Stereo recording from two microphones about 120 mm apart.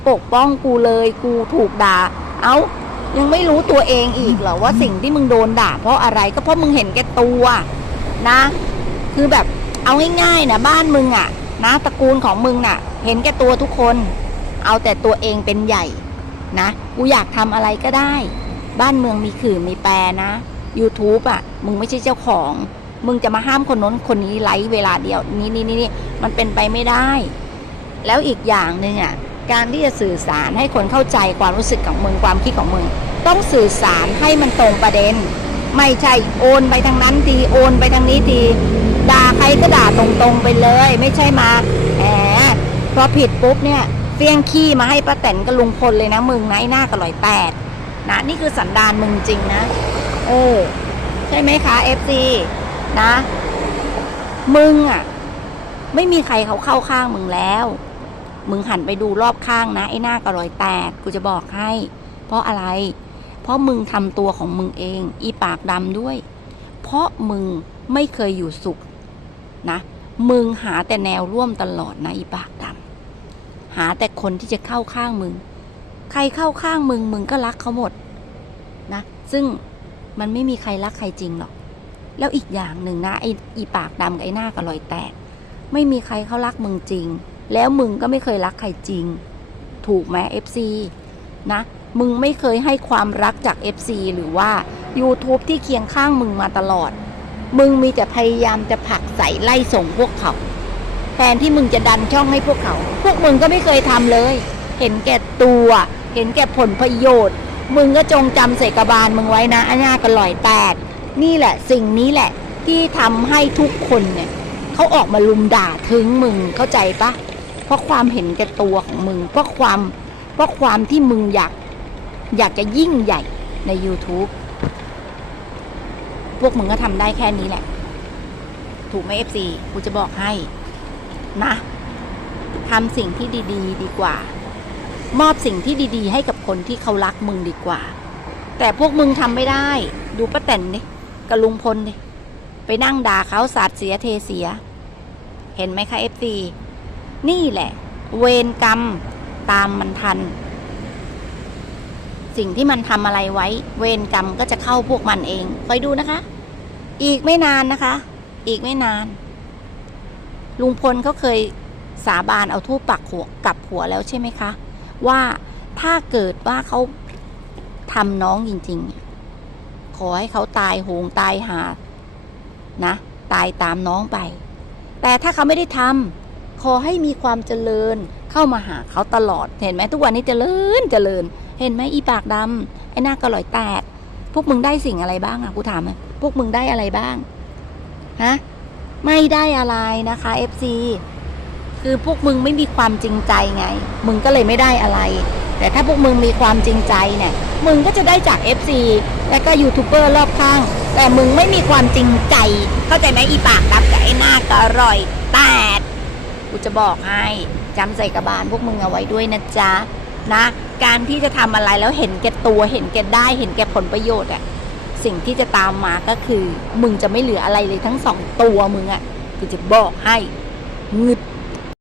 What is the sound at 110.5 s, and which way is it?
Speech, 25° left (ahead or behind).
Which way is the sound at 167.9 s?
25° left (ahead or behind).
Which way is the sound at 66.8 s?
20° left (ahead or behind).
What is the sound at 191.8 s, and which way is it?
Speech, centre (ahead or behind).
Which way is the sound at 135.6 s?
30° left (ahead or behind).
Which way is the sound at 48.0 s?
10° left (ahead or behind).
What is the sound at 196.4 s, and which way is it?
A woman's voice, 35° left (ahead or behind).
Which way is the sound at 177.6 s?
25° left (ahead or behind).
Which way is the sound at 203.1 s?
15° left (ahead or behind).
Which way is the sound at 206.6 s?
Centre (ahead or behind).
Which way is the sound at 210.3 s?
10° left (ahead or behind).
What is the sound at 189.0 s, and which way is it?
A woman's voice, 45° left (ahead or behind).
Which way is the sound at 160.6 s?
30° left (ahead or behind).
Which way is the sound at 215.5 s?
25° left (ahead or behind).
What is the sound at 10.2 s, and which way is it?
Speech, 30° left (ahead or behind).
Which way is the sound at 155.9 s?
25° left (ahead or behind).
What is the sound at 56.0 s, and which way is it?
Speech, 30° left (ahead or behind).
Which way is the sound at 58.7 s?
25° left (ahead or behind).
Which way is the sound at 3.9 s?
20° left (ahead or behind).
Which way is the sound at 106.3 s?
30° left (ahead or behind).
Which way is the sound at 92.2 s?
25° left (ahead or behind).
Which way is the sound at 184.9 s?
30° left (ahead or behind).